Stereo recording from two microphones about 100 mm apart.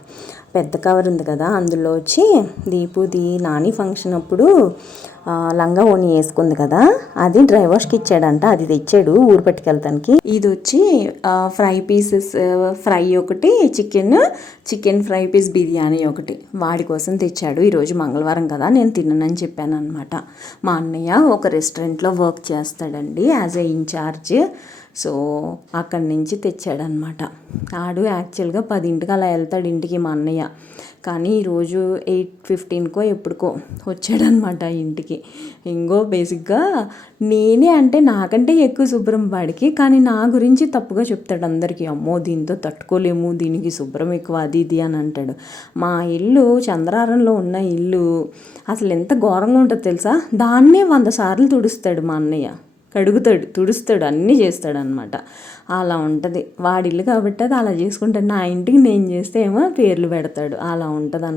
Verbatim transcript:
పెద్ద కవర్ ఉంది కదా, అందులో వచ్చి దీపుది నాని ఫంక్షన్ అప్పుడు లంగా ఓని వేసుకుంది కదా, అది డ్రై వాష్కి ఇచ్చాడంట. అది తెచ్చాడు ఊరు పట్టుకెళ్తానికి. ఇది వచ్చి ఫ్రై పీసెస్ ఫ్రై ఒకటి, chicken chicken fry piece biryani ఒకటి వాడి కోసం తెచ్చాడు. ఈరోజు మంగళవారం కదా, నేను తిననని చెప్పాను అనమాట. మా అన్నయ్య ఒక రెస్టారెంట్లో వర్క్ చేస్తాడండి యాజ్ ఏ ఇన్ఛార్జ్. సో అక్కడి నుంచి తెచ్చాడనమాట. ఆడు యాక్చువల్గా పదింటికి అలా వెళ్తాడు ఇంటికి మా అన్నయ్య, కానీ ఈరోజు ఎయిట్ ఫిఫ్టీన్కో ఎప్పుడుకో వచ్చాడనమాట ఇంటికి. ఇంకో బేసిక్గా నేనే అంటే నాకంటే ఎక్కువ శుభ్రం వాడికి, కానీ నా గురించి తప్పుగా చెప్తాడు అందరికీ. అమ్మో దీంతో తట్టుకోలేము, దీనికి శుభ్రం ఎక్కువ, అది ఇది అని అంటాడు. మా ఇల్లు చంద్రారంలో ఉన్న ఇల్లు అసలు ఎంత ఘోరంగా ఉంటుందో తెలుసా, దాన్నే వంద సార్లు తుడుస్తాడు మా అన్నయ్య. కడుగుతాడు, తుడుస్తాడు, అన్నీ చేస్తాడు అనమాట. అలా ఉంటుంది వాడి ఇల్లు కాబట్టి అది అలా చేసుకుంటాడు. నా ఇంటికి నేను చేస్తే ఏమో పేర్లు పెడతాడు. అలా ఉంటుంది.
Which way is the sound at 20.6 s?
35° left (ahead or behind).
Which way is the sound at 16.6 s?
40° left (ahead or behind).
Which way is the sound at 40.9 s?
20° left (ahead or behind).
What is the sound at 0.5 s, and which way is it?
A woman's voice, 30° left (ahead or behind).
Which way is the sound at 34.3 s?
20° left (ahead or behind).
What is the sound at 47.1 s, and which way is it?
A woman's voice, 15° left (ahead or behind).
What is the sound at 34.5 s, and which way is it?
A woman's voice, 30° left (ahead or behind).